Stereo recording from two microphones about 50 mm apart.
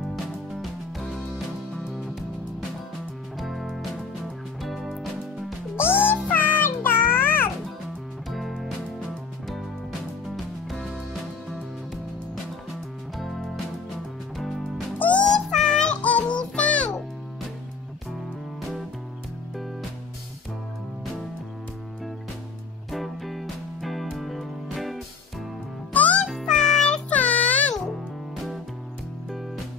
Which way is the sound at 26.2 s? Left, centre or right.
Centre.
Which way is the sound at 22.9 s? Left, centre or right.
Centre.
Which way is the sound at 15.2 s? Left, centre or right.
Centre.